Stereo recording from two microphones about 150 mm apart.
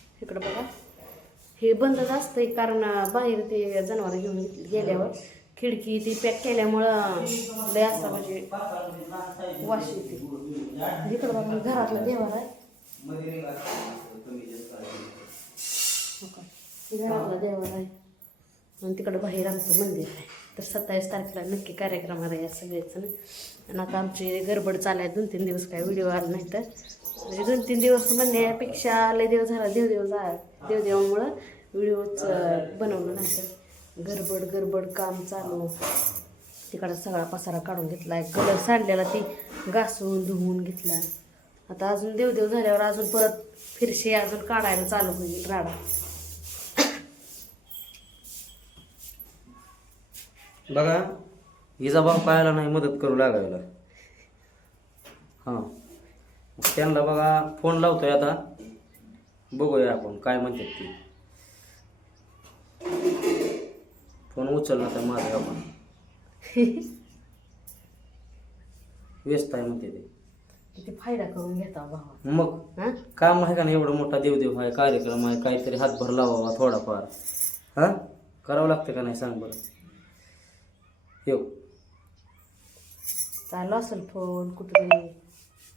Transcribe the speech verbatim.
इकडं बघा हे बंदच असतंय कारण बाहेर ते जनावर घेऊन गेल्यावर खिडकी ती पॅक केल्यामुळं लय असता म्हणजे वाश येते. इकडं बघा घरातला देवार आहे, घरातला देवार आहे आणि तिकडं बाहेर आमचं मंदिर आहे. तर सत्तावीस तारखेला नक्की कार्यक्रम आहे या सगळ्याचं. आणि आता आमची गडबड चालाय, दोन तीन दिवस काय व्हिडिओ आला नाही. तर म्हणजे दोन तीन दिवस म्हणण्यापेक्षा लय दिवस झाला देवदेव जा देवदेवामुळं व्हिडिओच बनवलं नाही. तर गडबड गडबड काम चालू, तिकडं सगळा पसारा काढून घेतला आहे, कलर सांडलेला ती घासून धुवून घेतला. आता अजून देवदेव झाल्यावर अजून परत फिरशे अजून काढायला चालू होईल राडा. बघा हिचा भाव पाहायला नाही मदत करू लागायला. हां त्यांना बघा फोन लावतोय आता, बघूया आपण काय म्हणतात ती. फोन उचलला तर माझा आपण व्यस्त आहे म्हणते ते. किती फायदा करून घेता भावा. मग काम आहे का नाही, एवढा मोठा देवदेव आहे, कार्यक्रम आहे, काहीतरी हातभर लावावा थोडाफार. हां करावं लागतं का नाही सांग बरं. येऊ चालू असेल फोन कुठे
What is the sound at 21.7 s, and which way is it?
Speech, 10° right (ahead or behind).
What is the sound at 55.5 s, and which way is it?
Speech, 20° left (ahead or behind).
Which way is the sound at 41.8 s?
10° right (ahead or behind).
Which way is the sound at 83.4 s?
20° right (ahead or behind).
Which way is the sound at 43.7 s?
10° right (ahead or behind).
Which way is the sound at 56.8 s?
15° left (ahead or behind).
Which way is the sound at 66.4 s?
20° right (ahead or behind).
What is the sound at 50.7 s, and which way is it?
A man's voice, 10° left (ahead or behind).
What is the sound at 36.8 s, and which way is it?
Speech, 10° right (ahead or behind).